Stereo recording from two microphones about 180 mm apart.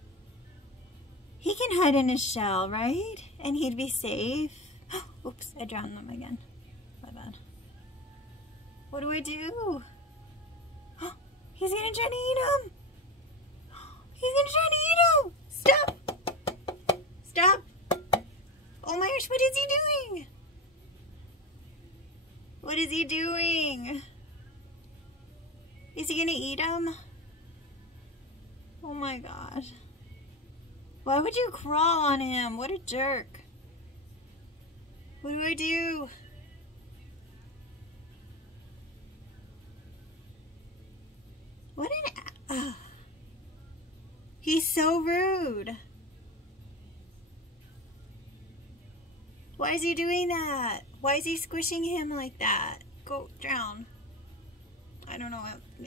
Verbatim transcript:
He can hide in his shell, right? And he'd be safe. Oops, I drowned them again. My bad. What do I do? He's gonna try to eat him. He's gonna try to eat him. Stop. Stop. Oh my gosh, what is he doing? What is he doing? Is he gonna eat him? Oh my gosh. Why would you crawl on him? What a jerk. What do I do? What an... Uh, he's so rude. Why is he doing that? Why is he squishing him like that? Go drown. I don't know what...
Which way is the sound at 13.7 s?
35° left (ahead or behind).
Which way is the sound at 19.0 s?
45° left (ahead or behind).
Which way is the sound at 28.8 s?
35° left (ahead or behind).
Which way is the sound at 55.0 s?
45° left (ahead or behind).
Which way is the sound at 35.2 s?
50° left (ahead or behind).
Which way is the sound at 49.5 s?
50° left (ahead or behind).